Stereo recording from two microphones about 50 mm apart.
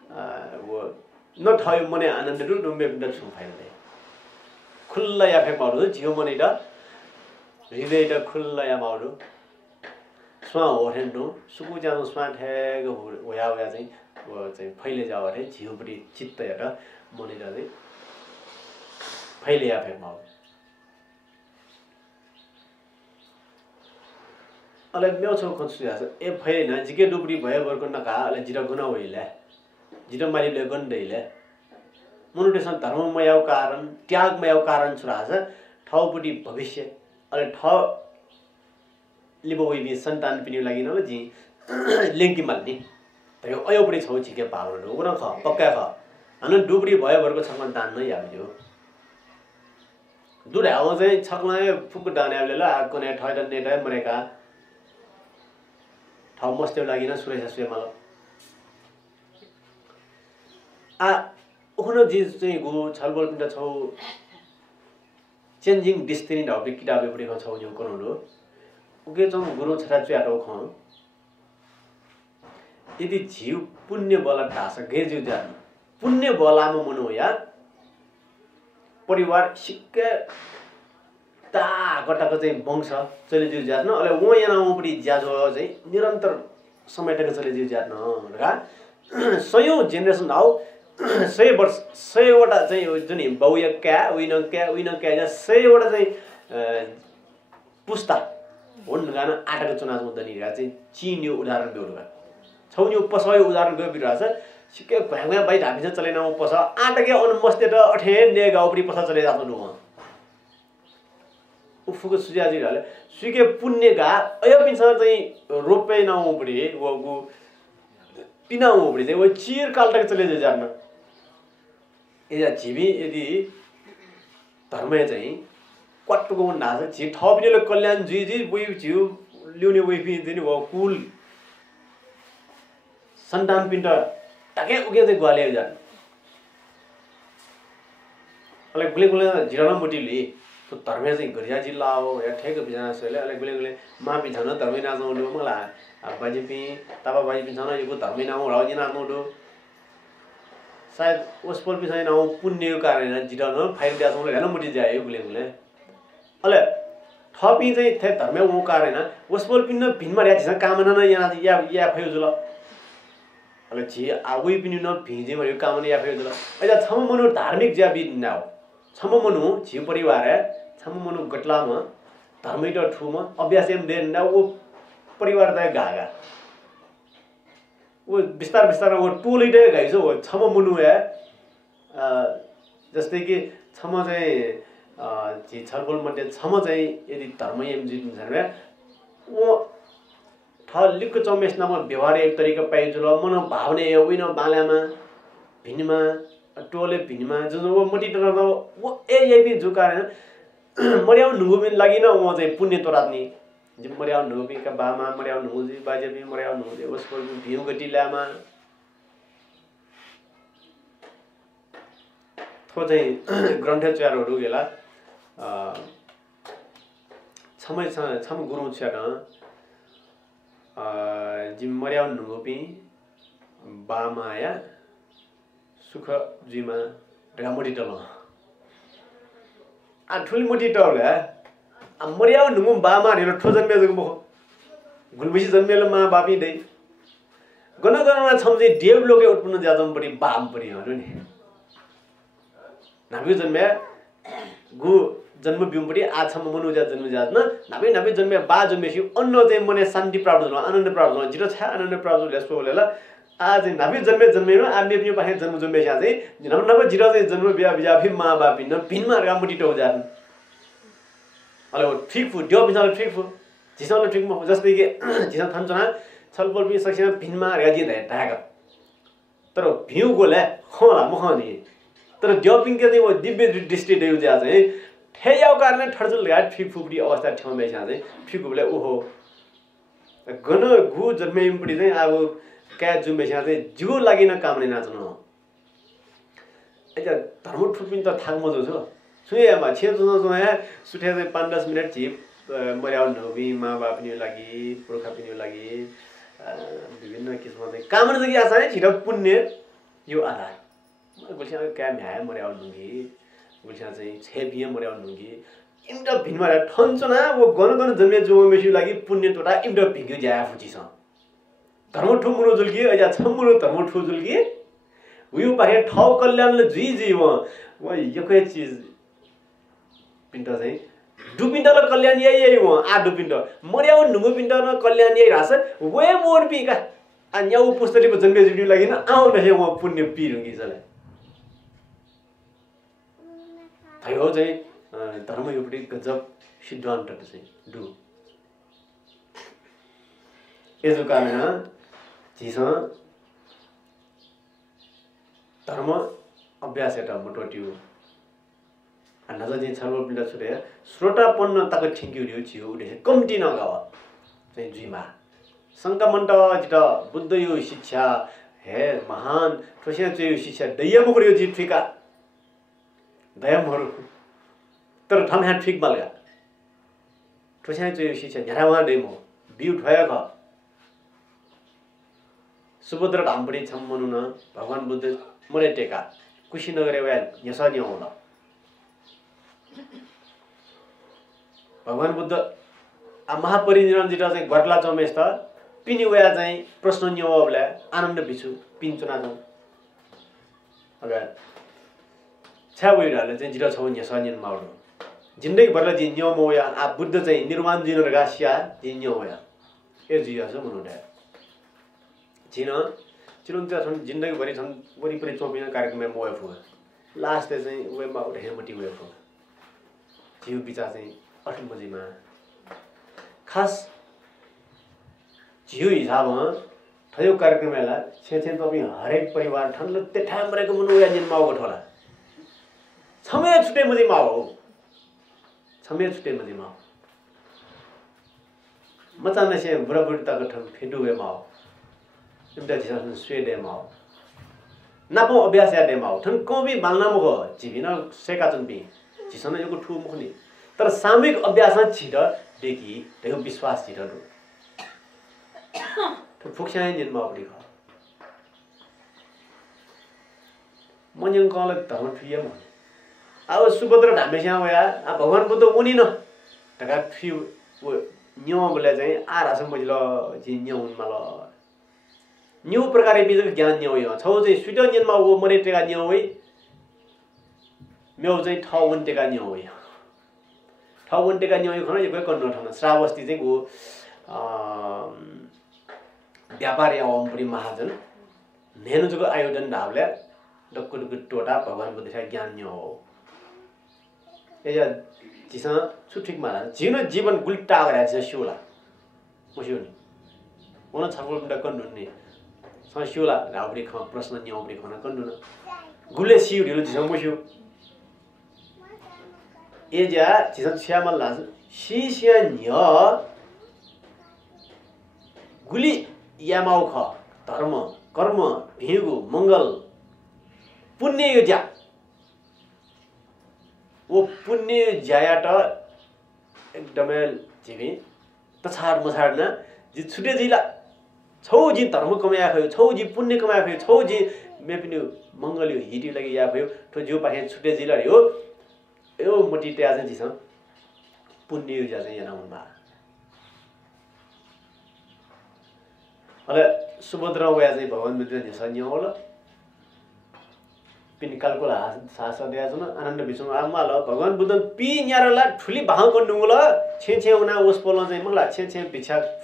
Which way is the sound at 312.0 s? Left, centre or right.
Centre.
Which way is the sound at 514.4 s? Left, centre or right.
Centre.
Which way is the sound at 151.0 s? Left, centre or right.
Left.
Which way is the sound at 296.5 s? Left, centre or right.
Centre.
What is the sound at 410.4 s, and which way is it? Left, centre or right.
A man's voice, centre.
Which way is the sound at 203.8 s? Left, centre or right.
Centre.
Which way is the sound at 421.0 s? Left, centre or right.
Left.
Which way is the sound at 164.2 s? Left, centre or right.
Centre.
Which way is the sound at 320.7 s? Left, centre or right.
Centre.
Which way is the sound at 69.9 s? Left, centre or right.
Centre.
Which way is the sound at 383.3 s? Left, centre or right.
Centre.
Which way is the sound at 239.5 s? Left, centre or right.
Centre.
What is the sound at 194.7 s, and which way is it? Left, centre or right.
A man's voice, centre.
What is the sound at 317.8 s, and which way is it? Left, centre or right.
Speech, left.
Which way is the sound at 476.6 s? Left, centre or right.
Centre.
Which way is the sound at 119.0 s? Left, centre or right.
Left.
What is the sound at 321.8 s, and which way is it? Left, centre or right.
Speech, left.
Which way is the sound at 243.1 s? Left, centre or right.
Centre.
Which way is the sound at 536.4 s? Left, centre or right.
Left.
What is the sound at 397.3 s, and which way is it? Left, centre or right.
A man's voice, centre.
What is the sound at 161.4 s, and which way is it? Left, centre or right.
A man's voice, left.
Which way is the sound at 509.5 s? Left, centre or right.
Centre.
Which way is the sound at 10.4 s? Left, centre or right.
Centre.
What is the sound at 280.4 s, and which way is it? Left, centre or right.
A man's voice, left.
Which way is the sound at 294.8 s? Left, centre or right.
Centre.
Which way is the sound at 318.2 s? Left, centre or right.
Centre.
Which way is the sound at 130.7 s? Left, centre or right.
Left.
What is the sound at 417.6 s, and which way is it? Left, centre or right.
A man's voice, left.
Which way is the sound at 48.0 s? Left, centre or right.
Left.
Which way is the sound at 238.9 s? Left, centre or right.
Centre.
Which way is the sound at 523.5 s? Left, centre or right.
Centre.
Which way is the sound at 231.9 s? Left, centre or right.
Centre.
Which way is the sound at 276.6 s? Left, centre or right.
Centre.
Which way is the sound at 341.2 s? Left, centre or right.
Centre.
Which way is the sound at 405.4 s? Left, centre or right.
Centre.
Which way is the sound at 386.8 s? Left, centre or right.
Centre.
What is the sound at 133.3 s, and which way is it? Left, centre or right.
A man's voice, left.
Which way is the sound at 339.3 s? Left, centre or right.
Centre.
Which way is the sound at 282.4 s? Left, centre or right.
Centre.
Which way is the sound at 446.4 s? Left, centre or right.
Centre.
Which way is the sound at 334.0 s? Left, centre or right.
Centre.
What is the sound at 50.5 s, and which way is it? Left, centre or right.
Speech, centre.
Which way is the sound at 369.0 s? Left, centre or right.
Left.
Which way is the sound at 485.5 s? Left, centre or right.
Centre.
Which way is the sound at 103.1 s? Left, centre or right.
Centre.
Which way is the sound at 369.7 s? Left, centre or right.
Centre.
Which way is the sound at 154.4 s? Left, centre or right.
Centre.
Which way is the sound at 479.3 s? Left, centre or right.
Left.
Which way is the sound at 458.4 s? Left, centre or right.
Left.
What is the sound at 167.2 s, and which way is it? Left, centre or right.
Speech, centre.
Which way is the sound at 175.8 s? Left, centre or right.
Centre.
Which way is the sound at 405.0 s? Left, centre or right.
Left.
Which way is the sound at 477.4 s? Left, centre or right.
Centre.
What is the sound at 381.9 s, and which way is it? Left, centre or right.
Speech, centre.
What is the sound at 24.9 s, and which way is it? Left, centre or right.
A man's voice, centre.